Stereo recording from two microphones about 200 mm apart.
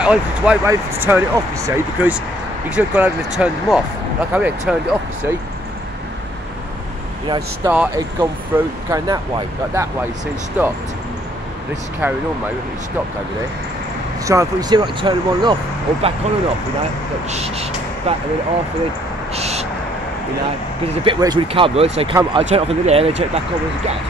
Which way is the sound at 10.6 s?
10° right (ahead or behind).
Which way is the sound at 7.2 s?
20° right (ahead or behind).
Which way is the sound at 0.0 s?
5° right (ahead or behind).